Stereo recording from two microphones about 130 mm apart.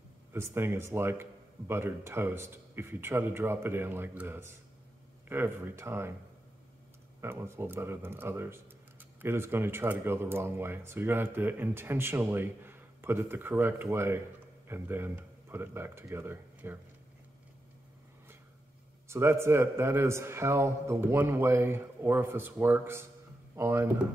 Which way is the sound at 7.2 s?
20° right (ahead or behind).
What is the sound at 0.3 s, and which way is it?
Speech, 15° right (ahead or behind).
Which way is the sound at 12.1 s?
15° right (ahead or behind).